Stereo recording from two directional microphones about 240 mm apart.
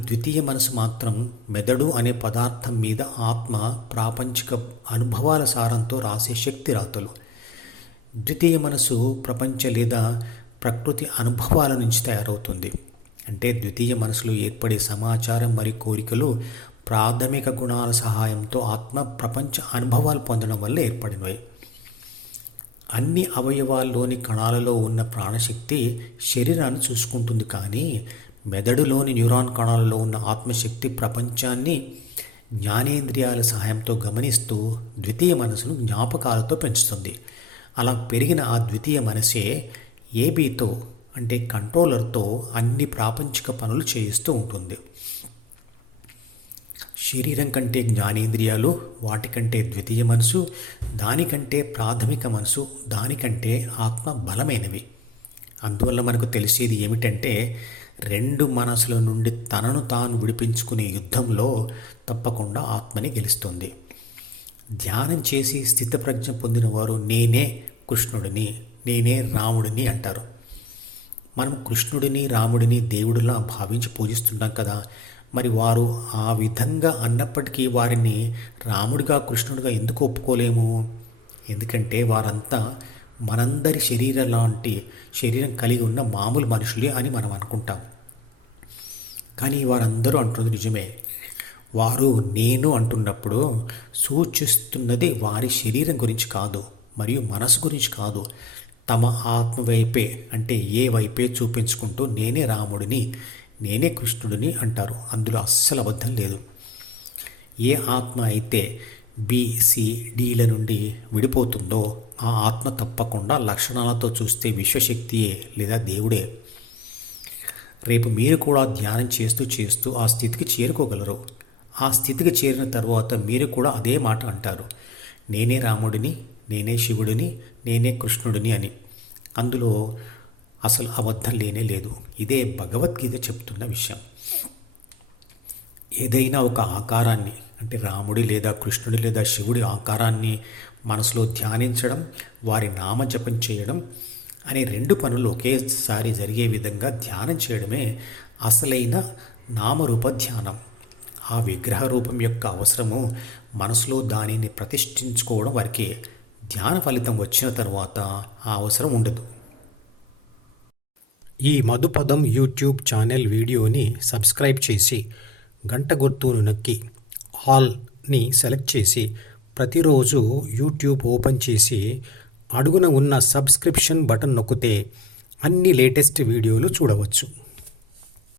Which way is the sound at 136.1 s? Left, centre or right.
Left.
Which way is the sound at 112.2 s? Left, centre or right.
Left.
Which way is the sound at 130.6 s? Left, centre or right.
Left.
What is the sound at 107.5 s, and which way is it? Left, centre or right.
Speech, left.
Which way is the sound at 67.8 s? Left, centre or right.
Left.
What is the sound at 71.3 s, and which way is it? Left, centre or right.
A man's voice, left.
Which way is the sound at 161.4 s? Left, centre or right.
Left.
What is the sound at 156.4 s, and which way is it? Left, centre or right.
Speech, left.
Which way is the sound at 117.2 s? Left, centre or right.
Left.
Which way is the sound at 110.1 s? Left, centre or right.
Left.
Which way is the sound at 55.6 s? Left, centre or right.
Left.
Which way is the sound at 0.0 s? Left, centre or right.
Left.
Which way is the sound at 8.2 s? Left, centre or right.
Left.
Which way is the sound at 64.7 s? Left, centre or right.
Left.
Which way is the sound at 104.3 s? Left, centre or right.
Left.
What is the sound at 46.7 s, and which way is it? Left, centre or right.
Speech, left.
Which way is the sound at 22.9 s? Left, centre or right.
Left.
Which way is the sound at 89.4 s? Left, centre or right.
Left.